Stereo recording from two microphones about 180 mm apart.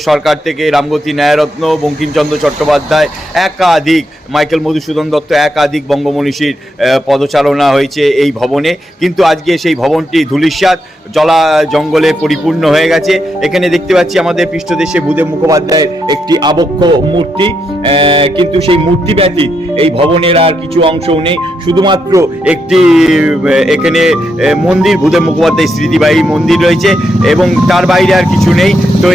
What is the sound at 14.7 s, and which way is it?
Music, 5° right (ahead or behind).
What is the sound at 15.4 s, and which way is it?
Speech, 20° right (ahead or behind).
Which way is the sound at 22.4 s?
5° right (ahead or behind).